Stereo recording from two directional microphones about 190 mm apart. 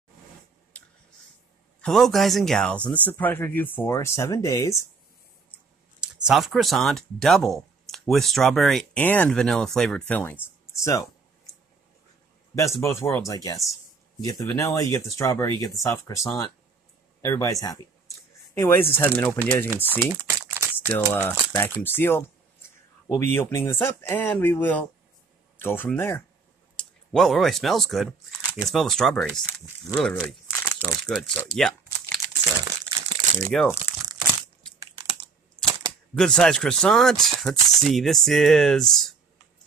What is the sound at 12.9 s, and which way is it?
Speech, 15° left (ahead or behind).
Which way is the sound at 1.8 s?
Centre (ahead or behind).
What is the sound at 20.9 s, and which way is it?
Speech, 10° left (ahead or behind).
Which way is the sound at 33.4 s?
5° left (ahead or behind).